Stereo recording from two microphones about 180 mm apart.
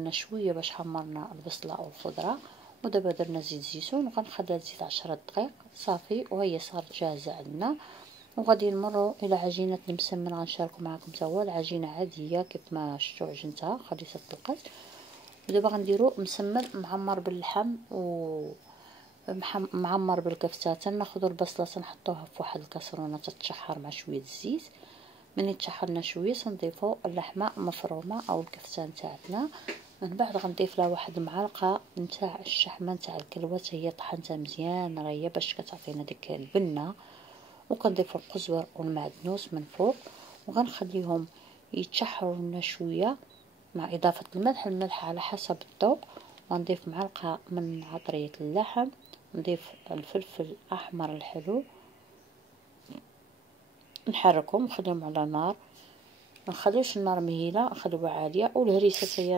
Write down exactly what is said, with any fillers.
شويه باش حمرنا البصله او الخضره، ودابا درنا زيت زيتون وغنخليها تزيد عشرة دقائق صافي وهي صارت جاهزه عندنا. وغادي نمروا الى عجينه المسمن غنشاركوا معكم حتى هو العجينه عاديه كيف ما شفتوا عجنتها خليتها تطلقت. ودابا غنديروا مسمن معمر باللحم و معمر بالكفته. تناخذوا البصله تنحطوها في واحد الكاسرونه تتشحر مع شويه الزيت، ملي تشحرنا شويه تنضيفوا اللحمه مفرومه او الكفته نتاعنا، من بعد غنضيف لها واحد المعلقه نتاع الشحمه نتاع الكلوه هي طحنتها مزيان راهي باش كتعطينا ديك البنه، وكنضيفوا القزبر والمعدنوس من فوق وغنخليهم يتشحروا لنا شويه مع اضافه الملح الملح على حسب الذوق، ونضيف معلقه من عطريه اللحم، نضيف الفلفل الاحمر الحلو، نحركهم ونخليهم على نار، ما نخليوش النار مهيله نخليوها عاليه. والهريسه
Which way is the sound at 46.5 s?
35° right (ahead or behind).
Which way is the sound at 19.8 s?
30° right (ahead or behind).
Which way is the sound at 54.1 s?
40° right (ahead or behind).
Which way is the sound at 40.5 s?
30° right (ahead or behind).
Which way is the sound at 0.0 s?
30° right (ahead or behind).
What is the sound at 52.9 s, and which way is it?
Speech, 30° right (ahead or behind).